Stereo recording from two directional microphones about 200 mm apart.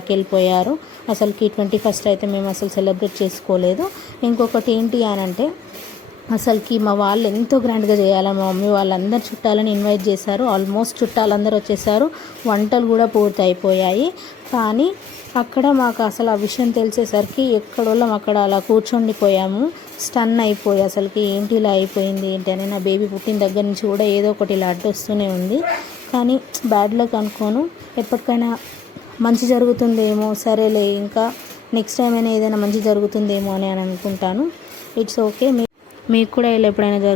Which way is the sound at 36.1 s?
35° left (ahead or behind).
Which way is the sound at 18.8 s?
20° left (ahead or behind).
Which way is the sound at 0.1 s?
25° left (ahead or behind).